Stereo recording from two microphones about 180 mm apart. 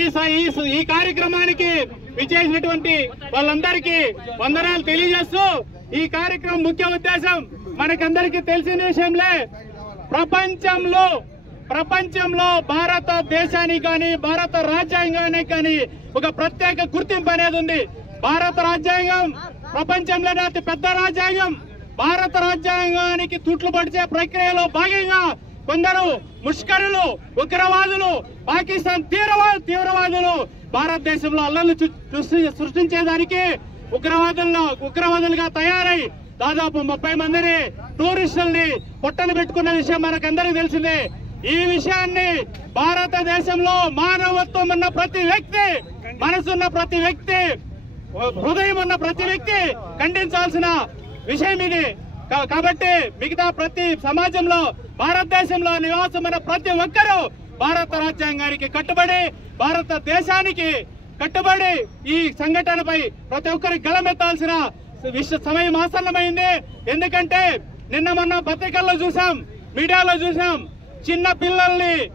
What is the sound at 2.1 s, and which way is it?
A man's voice, 40° right (ahead or behind).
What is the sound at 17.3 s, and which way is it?
A man's voice, 5° left (ahead or behind).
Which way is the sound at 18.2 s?
Centre (ahead or behind).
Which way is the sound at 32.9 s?
Centre (ahead or behind).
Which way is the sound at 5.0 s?
10° right (ahead or behind).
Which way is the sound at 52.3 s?
5° right (ahead or behind).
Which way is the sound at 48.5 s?
5° right (ahead or behind).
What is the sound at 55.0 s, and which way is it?
Speech, 5° right (ahead or behind).